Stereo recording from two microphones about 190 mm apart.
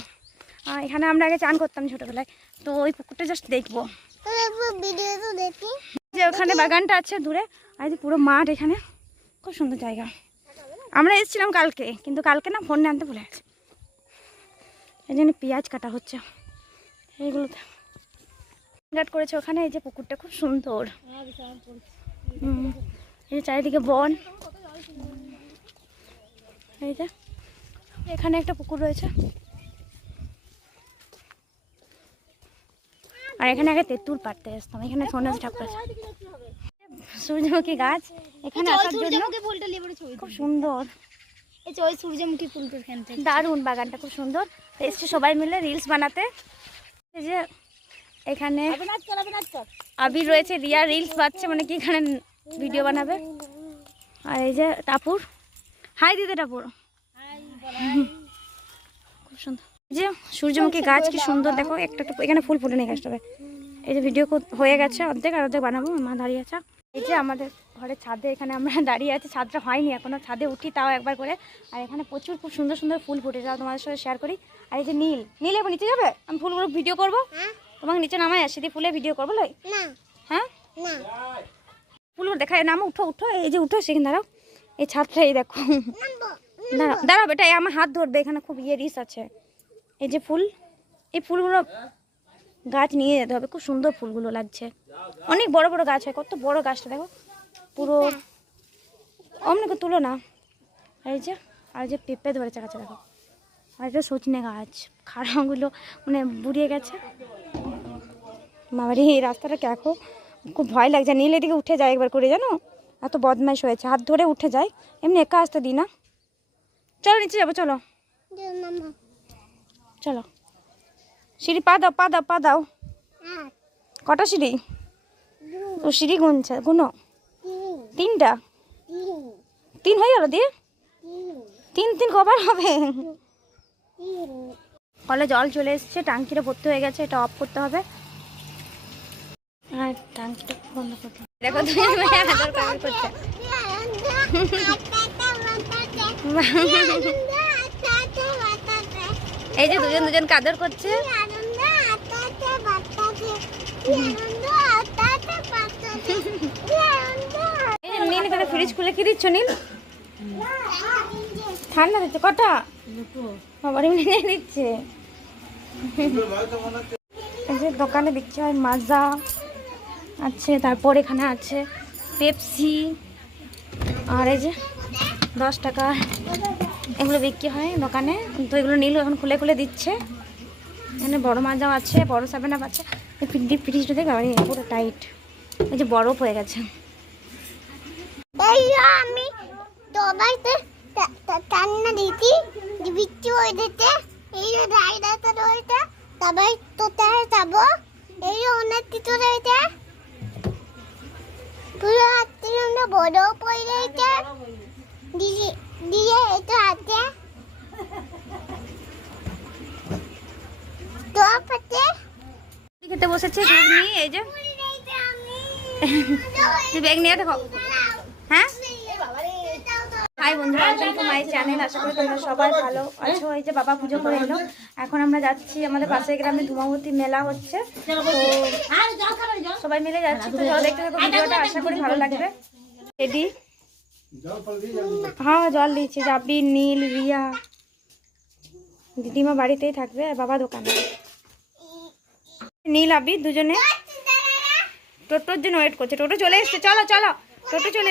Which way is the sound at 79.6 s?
20° right (ahead or behind).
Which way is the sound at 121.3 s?
Centre (ahead or behind).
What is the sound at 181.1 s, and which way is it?
Speech, 5° left (ahead or behind).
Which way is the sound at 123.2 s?
5° right (ahead or behind).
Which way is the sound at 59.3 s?
5° left (ahead or behind).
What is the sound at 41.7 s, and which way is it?
Speech, 35° right (ahead or behind).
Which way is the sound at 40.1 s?
5° right (ahead or behind).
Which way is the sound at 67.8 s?
10° left (ahead or behind).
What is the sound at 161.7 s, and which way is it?
Speech, 10° left (ahead or behind).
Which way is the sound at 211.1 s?
10° left (ahead or behind).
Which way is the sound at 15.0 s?
Centre (ahead or behind).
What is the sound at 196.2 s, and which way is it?
A child's voice, 25° right (ahead or behind).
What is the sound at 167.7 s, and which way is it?
Speech, 10° left (ahead or behind).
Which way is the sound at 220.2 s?
Centre (ahead or behind).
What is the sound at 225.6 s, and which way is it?
A woman's voice, centre (ahead or behind).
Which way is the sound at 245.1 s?
10° left (ahead or behind).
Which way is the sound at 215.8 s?
10° right (ahead or behind).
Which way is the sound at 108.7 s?
Centre (ahead or behind).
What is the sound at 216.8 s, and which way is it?
Speech, centre (ahead or behind).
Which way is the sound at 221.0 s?
Centre (ahead or behind).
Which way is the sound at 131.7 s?
Centre (ahead or behind).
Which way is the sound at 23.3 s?
5° left (ahead or behind).